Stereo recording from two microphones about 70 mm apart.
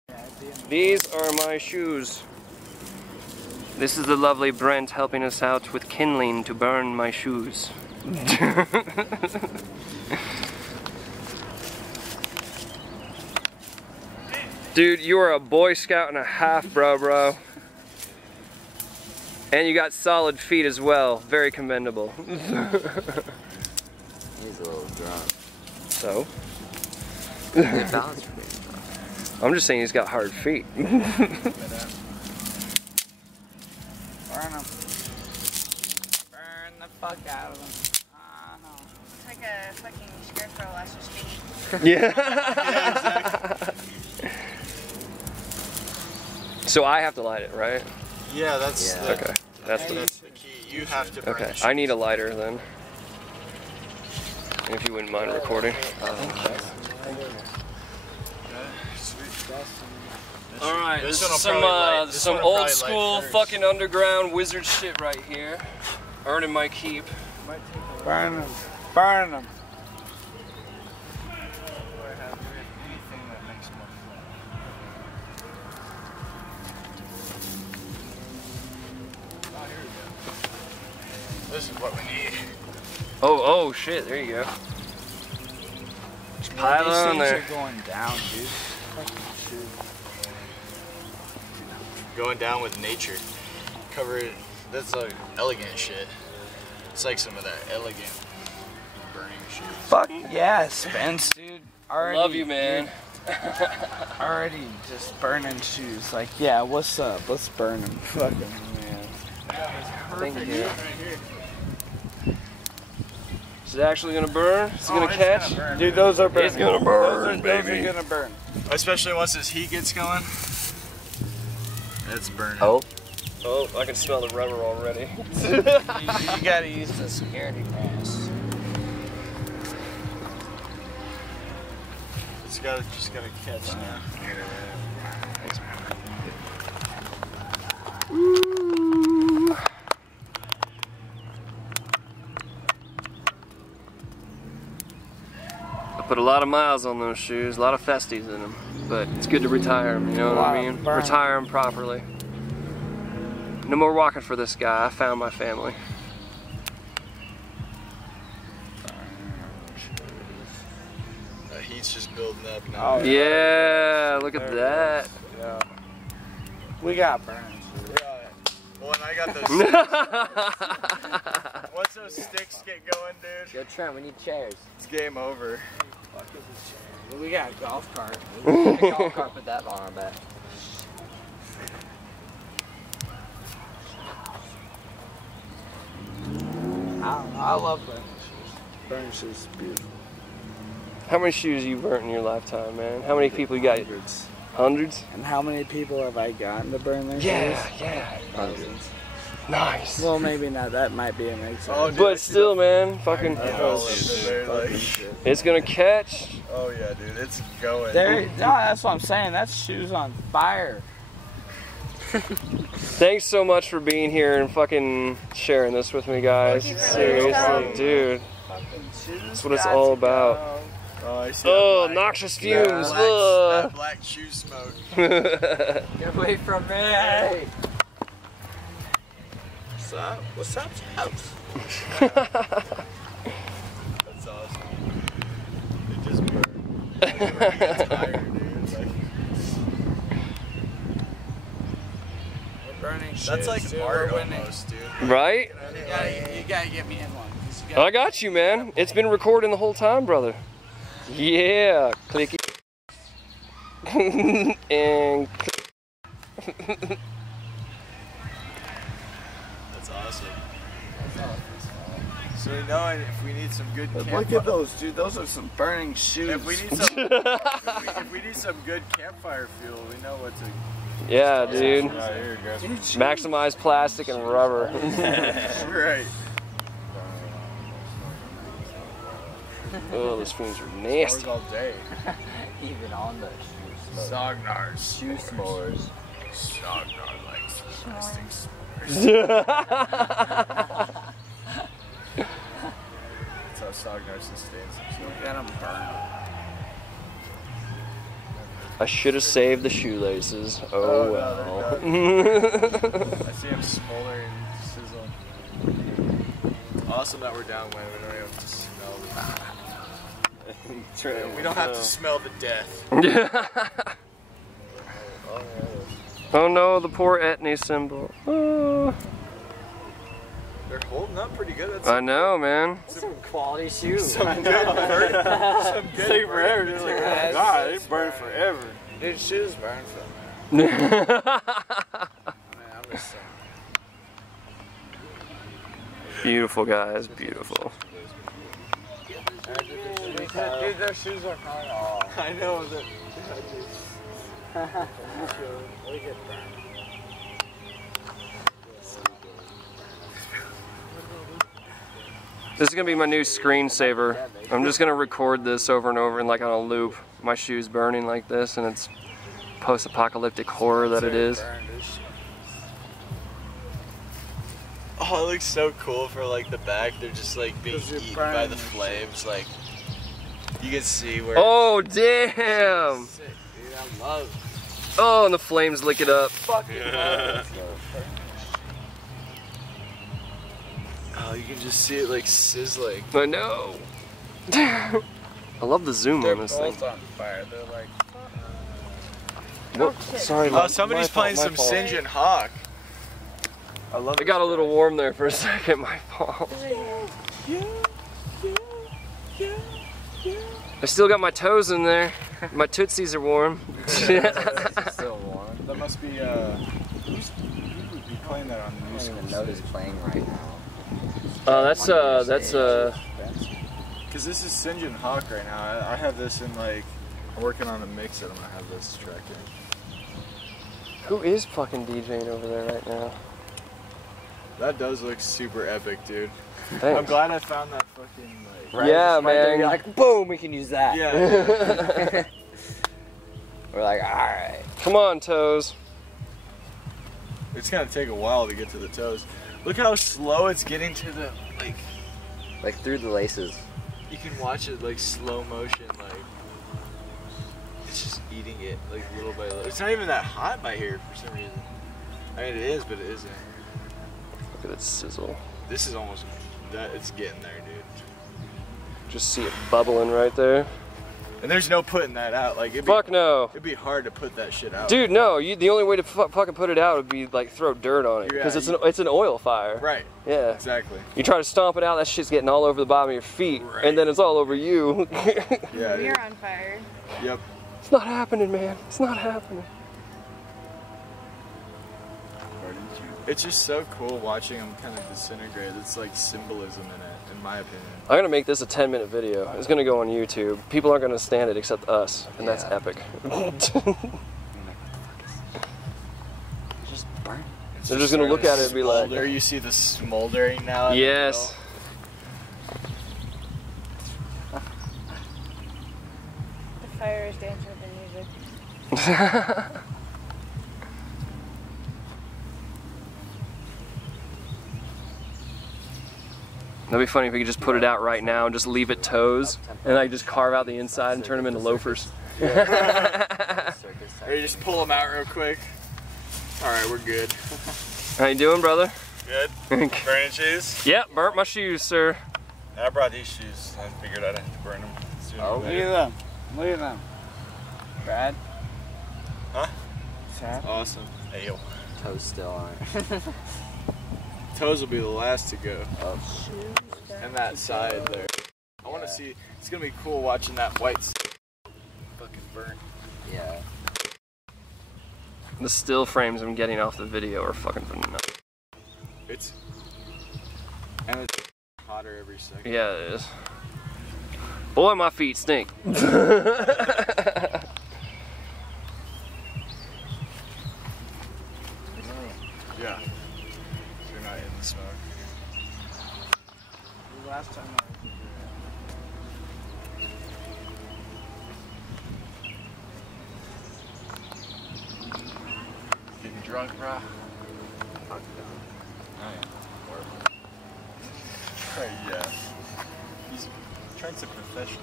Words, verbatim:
These are my shoes. This is the lovely Brent helping us out with kindling to burn my shoes. Dude, you are a Boy Scout and a half, bro, bro. And you got solid feet as well. Very commendable. He's a little drunk. So? I'm just saying he's got hard feet. Burn them. Burn the fuck out of them. Uh, no. It's like a fucking scarecrow lost his feet. Yeah. Yeah, exactly. So I have to light it, right? Yeah, that's yeah. The, okay. That's the, that's the key. You have to burn Okay, I need a lighter then. If you wouldn't mind recording. Uh, Alright, this is some, uh, some old school fucking underground wizard shit right here. Earning my keep. Burn them. Burn them. This is what we need. Oh, oh shit, there you go. Just pile it on there. These things are going down, dude. Going down with nature. Covered, that's like elegant shit. It's like some of that elegant burning shit. Fuck yeah, Spence, dude. Already, love you, man. Already just burning shoes. Like, yeah, what's up? Let's burn them. Fucking man. Thank you. Right here. Is it actually gonna burn? Is it oh, gonna catch? Gonna burn, dude, those are burning. It's gonna burn, those are, baby. Those are gonna burn. Especially once this heat gets going. It's burning. Oh. Oh, I can smell the rubber already. you, you gotta use the security pass. It's gotta, just gotta catch now. Thanks, man. Ooh. I put a lot of miles on those shoes, a lot of festies in them, but it's good to retire them, you know what I mean? Retire them properly. No more walking for this guy, I found my family. The heat's just building up now. Oh, yeah, look at that. Yeah. We got burns. Well, and I got those sticks. Once those sticks get going, dude. Yo, Trent, we need chairs. It's game over. We got a golf cart. We got a golf cart, put that on our back. I, I love burning shoes. Burning shoes is beautiful. How many shoes have you burnt in your lifetime, man? How many people you got? Hundreds. Hundreds? And how many people have I gotten to burn their yeah, shoes? Yeah, yeah. Hundreds. Nice. Well, maybe not. That might be an example. Oh, but still, man, fucking. Oh, there, like, it's gonna catch. Oh yeah, dude, it's going. There, no, that's what I'm saying. That shoe's on fire. Thanks so much for being here and fucking sharing this with me, guys. Seriously, dude. That's what it's all about. Oh, I see oh black, noxious fumes. Yeah, black, that black shoe smoke. Get away from me. What's up? What's up, House? That's awesome. It just burned. It gets tired, dude. Like, we're burning shit. That's like dude, art almost, dude. Right? You gotta, you gotta get me in one. Gotta, I got you, man. It's been recording the whole time, brother. Yeah, clicky. And click. That's awesome. That's awesome. So we know if we need some good campfire. Look at those, dude. Those are some burning shoes. If we need some, if, we, if we need some good campfire fuel, we know what to. Yeah, dude. Right here, maximize plastic and rubber. Right. Oh, those fumes are nasty. All day. Even on the shoe smokers. Sognars. Shoe smokers. Sognar likes plastic smokers. That's how Sognar sustains himself. Get him burned. I should have saved the shoelaces. Oh, oh well. No, I see him smoldering, sizzling. It's awesome that we're downwind. We don't have to smell the. We don't have to smell the death. Oh no, the poor Etne symbol. Oh. They're holding up pretty good. That's I know, man. Some quality shoes. Some good burn. Some good Take forever. Dude. Like, oh God, they burn forever. Dude, shoes burn for me. Man, I'm just saying. Beautiful guys, beautiful. Dude, their shoes are probably all. I know that. This is gonna be my new screensaver. I'm just gonna record this over and over and like on a loop. My shoes burning like this, and it's post-apocalyptic horror that it is. Oh, it looks so cool for like the back. They're just like being eaten by the flames. Like you can see where. Oh damn! Sick, dude. I love. Oh, and the flames lick it up. Fucking yeah. Oh, you can just see it like sizzling. I know. I love the zoom They're on this thing. They're both on fire. They're like. Whoop. Sorry. Oh, somebody's playing some St. John Hawk. I love it. It got a little warm there for a second. My fault. Yeah, yeah, yeah, yeah. I still got my toes in there. My tootsies are warm. It's still warm. That must be. Uh, who's, who would be playing that on the news? I don't even know who's playing right now. Oh, uh, that's uh, that's uh. Because this is St. John Hawk right now. I, I have this in like. I'm working on a mix that I'm gonna have this track in. Who is fucking DJing over there right now? That does look super epic, dude. Thanks. I'm glad I found that fucking like. Right, yeah, man. You're like, boom, we can use that. Yeah. We're like, all right. Come on, toes. It's gonna take a while to get to the toes. Look how slow it's getting to the like. Like through the laces. You can watch it like slow motion, like. It's just eating it like little by little. It's not even that hot by here for some reason. I mean, it is, but it isn't. Look at that sizzle. This is almost, that it's getting there, dude. Just see it bubbling right there. And there's no putting that out. Like, it'd be, Fuck no. It'd be hard to put that shit out. Dude, no. You, the only way to f fucking put it out would be like throw dirt on it. Because yeah, it's, an, it's an oil fire. Right. Yeah. Exactly. You try to stomp it out, that shit's getting all over the bottom of your feet. Right. And then it's all over you. Yeah. You're on fire. Yep. It's not happening, man. It's not happening. It's just so cool watching them kind of disintegrate. It's like symbolism in it, in my opinion. I'm gonna make this a ten minute video. It's gonna go on YouTube. People aren't gonna stand it except us, and yeah. That's epic. Just burn. It's They're just, just gonna look at it and be like. There, you see the smoldering now. Yes. The fire is dancing with the music. That'd be funny if we could just put it out right now and just leave it toes, and like just carve out the inside and turn them into loafers. Yeah. Or you just pull them out real quick. All right, we're good. How you doing, brother? Good. Burning shoes? Yep, burnt my shoes, sir. I brought these shoes. I figured I'd have to burn them sooner or later. Look at them. Look at them. Brad? Huh? That's awesome. Hey, yo. Toes still on it. Toes will be the last to go. Oh, and that side there. I want to see. It's gonna be cool watching that white fucking burn. Yeah. The still frames I'm getting off the video are fucking phenomenal. It's and it's hotter every second. Yeah, it is. Boy, my feet stink. Yeah. In the smoke. The last time I was here. Getting drunk, bro. Fuck no. I am. Yeah. He's trying to professional.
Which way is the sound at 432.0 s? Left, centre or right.
Left.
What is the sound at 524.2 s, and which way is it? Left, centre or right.
Speech, left.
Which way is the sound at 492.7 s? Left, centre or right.
Centre.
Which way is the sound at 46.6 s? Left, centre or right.
Centre.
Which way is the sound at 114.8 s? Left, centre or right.
Centre.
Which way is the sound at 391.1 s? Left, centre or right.
Centre.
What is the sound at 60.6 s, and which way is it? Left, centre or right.
Speech, centre.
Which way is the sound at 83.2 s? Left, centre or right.
Centre.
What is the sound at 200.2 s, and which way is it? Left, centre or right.
Speech, left.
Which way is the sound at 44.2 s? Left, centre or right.
Centre.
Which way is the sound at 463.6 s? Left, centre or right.
Left.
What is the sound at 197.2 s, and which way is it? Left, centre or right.
Speech, centre.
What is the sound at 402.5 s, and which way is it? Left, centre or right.
Speech, centre.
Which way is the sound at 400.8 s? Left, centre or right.
Centre.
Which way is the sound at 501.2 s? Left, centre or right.
Centre.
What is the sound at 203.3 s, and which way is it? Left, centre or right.
Speech, left.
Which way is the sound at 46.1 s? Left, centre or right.
Left.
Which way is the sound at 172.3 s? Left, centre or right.
Left.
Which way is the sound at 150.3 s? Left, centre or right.
Left.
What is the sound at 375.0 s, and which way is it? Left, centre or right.
Speech, centre.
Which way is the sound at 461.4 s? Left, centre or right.
Left.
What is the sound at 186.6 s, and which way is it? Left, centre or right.
Vehicle, centre.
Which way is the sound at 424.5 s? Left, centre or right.
Left.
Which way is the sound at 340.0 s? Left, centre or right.
Left.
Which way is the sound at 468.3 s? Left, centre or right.
Left.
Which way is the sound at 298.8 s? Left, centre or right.
Centre.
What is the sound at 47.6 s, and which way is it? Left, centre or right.
Speech, centre.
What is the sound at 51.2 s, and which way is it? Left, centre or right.
Speech, centre.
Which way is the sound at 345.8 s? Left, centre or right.
Centre.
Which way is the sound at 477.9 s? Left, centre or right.
Centre.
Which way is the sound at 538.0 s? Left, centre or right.
Left.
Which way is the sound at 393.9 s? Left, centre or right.
Left.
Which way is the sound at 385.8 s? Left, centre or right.
Left.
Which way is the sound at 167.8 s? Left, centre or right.
Left.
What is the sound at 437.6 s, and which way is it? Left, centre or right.
Speech, left.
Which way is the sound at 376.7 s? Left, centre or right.
Centre.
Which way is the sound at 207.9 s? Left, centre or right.
Left.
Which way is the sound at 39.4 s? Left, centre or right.
Centre.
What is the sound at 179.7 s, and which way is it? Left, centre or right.
Speech, right.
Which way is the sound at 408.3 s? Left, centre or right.
Left.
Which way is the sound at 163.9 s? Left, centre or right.
Centre.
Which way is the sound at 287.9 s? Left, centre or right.
Left.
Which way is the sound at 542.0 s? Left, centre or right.
Left.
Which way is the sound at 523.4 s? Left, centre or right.
Centre.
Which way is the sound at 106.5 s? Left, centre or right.
Left.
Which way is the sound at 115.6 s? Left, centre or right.
Left.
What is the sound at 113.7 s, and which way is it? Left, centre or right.
Speech, centre.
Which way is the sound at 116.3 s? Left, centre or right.
Centre.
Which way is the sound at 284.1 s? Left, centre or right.
Left.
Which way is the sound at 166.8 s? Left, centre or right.
Left.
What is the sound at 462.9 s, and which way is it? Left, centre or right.
Speech, centre.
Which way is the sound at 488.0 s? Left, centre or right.
Centre.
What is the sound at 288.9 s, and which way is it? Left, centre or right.
A man's voice, left.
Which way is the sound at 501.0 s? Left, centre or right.
Centre.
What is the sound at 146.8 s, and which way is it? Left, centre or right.
Speech, centre.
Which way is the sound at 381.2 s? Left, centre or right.
Right.